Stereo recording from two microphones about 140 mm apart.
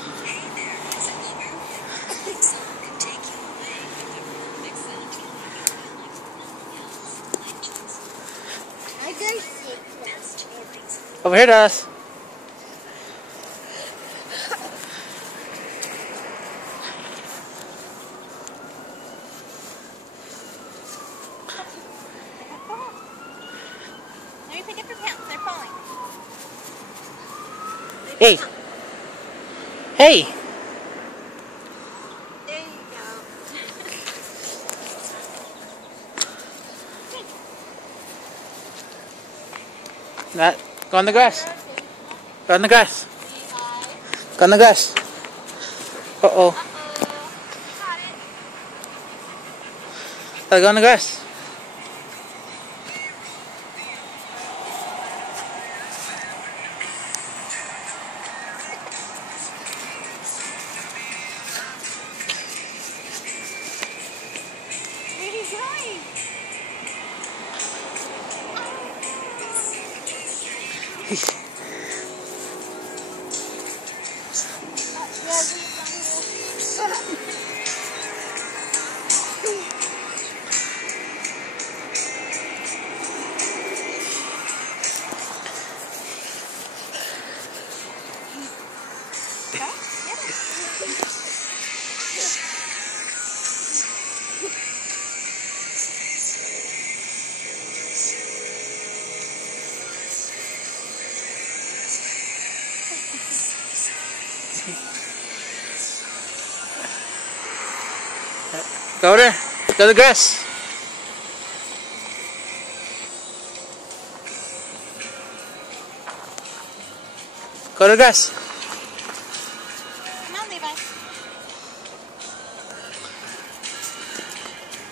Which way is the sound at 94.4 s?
75° right (ahead or behind).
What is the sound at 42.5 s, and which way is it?
A man's voice, 10° right (ahead or behind).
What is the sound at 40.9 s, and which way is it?
Speech, 5° left (ahead or behind).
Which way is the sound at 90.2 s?
30° left (ahead or behind).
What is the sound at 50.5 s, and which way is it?
Speech, 5° left (ahead or behind).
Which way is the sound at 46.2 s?
10° right (ahead or behind).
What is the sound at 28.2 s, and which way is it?
Speech, 20° right (ahead or behind).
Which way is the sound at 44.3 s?
25° right (ahead or behind).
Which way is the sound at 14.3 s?
30° right (ahead or behind).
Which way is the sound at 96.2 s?
50° right (ahead or behind).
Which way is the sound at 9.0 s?
80° right.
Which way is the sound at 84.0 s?
10° right (ahead or behind).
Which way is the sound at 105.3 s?
Centre (ahead or behind).